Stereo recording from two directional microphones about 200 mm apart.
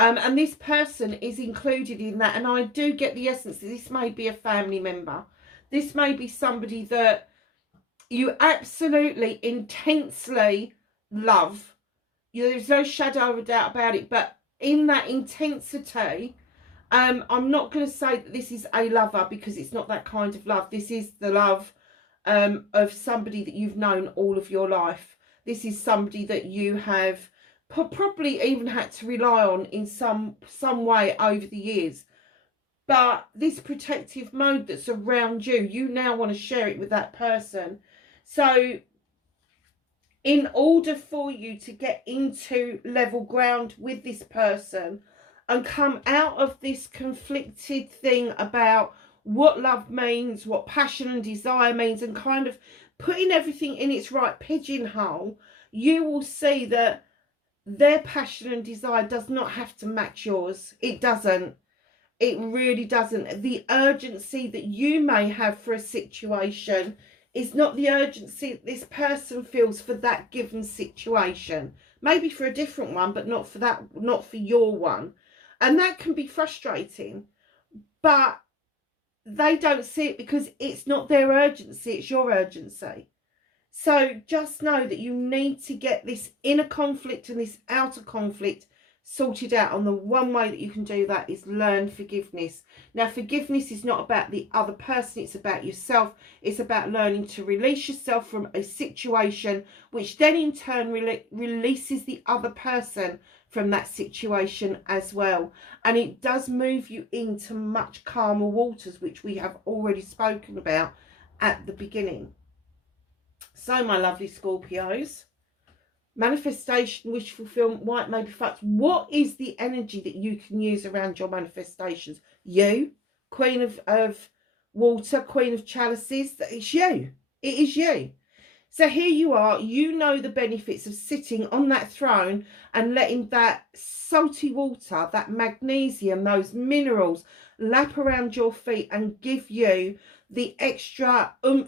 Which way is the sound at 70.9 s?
50° right (ahead or behind).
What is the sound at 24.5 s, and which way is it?
A woman's voice, 45° right (ahead or behind).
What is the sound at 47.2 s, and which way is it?
Speech, 50° right (ahead or behind).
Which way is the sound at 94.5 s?
45° right (ahead or behind).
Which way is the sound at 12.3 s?
50° right (ahead or behind).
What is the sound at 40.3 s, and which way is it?
A woman's voice, 50° right (ahead or behind).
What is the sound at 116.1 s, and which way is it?
Speech, 45° right (ahead or behind).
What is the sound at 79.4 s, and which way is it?
Speech, 50° right (ahead or behind).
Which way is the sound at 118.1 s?
45° right (ahead or behind).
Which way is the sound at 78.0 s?
45° right (ahead or behind).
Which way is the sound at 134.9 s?
50° right (ahead or behind).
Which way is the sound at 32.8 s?
50° right (ahead or behind).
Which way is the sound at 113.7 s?
45° right (ahead or behind).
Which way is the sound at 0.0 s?
50° right (ahead or behind).